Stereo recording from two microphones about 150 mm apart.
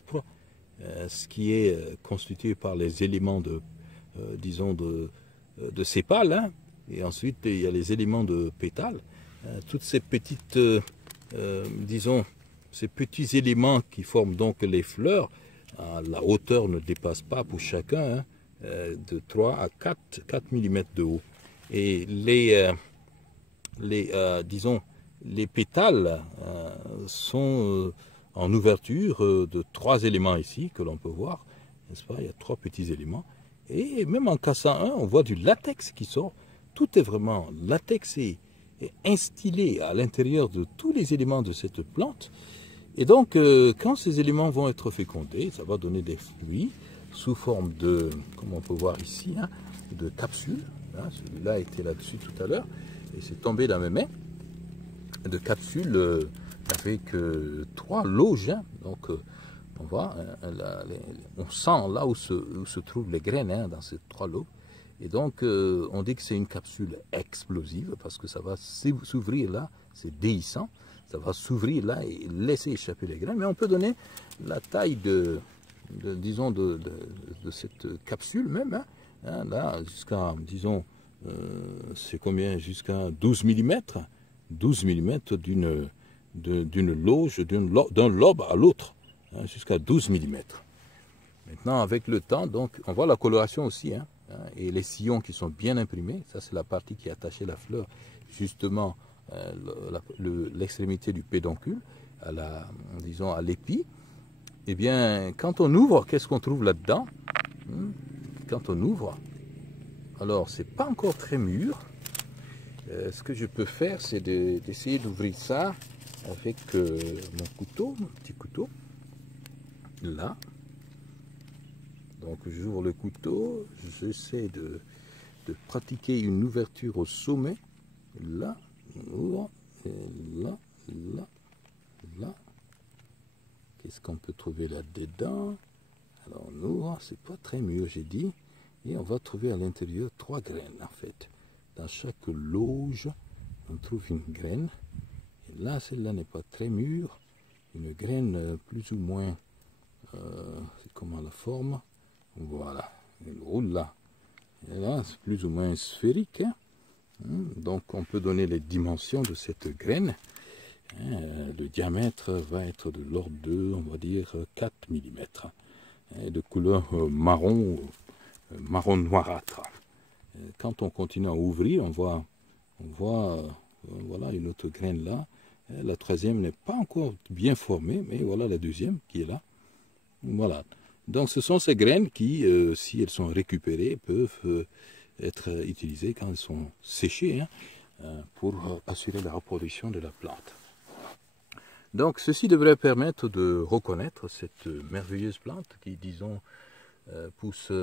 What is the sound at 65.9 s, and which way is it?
Speech, 25° left (ahead or behind).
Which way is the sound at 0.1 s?
55° left (ahead or behind).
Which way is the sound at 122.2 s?
20° left (ahead or behind).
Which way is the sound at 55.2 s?
25° left (ahead or behind).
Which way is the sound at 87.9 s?
45° left (ahead or behind).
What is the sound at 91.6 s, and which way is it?
Speech, 25° left (ahead or behind).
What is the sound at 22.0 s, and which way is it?
Speech, 60° left (ahead or behind).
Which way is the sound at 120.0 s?
20° left (ahead or behind).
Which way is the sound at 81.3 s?
50° left (ahead or behind).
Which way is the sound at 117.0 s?
55° left (ahead or behind).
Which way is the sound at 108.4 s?
25° left (ahead or behind).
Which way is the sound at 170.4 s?
40° left (ahead or behind).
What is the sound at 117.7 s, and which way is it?
Speech, 20° left (ahead or behind).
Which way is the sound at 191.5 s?
20° left (ahead or behind).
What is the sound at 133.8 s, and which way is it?
Speech, 35° left (ahead or behind).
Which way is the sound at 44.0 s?
40° left (ahead or behind).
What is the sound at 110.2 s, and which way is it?
Speech, 25° left (ahead or behind).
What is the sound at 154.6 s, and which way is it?
Speech, 30° left (ahead or behind).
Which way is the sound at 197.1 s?
25° left (ahead or behind).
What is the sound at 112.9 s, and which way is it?
Speech, 20° left (ahead or behind).